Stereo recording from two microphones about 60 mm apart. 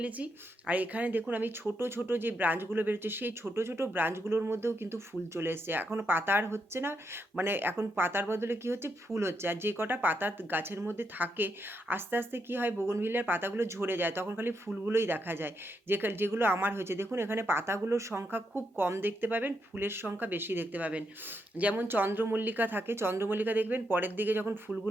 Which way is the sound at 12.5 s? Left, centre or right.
Right.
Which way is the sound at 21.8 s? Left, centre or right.
Right.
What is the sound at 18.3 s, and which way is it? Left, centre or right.
Speech, right.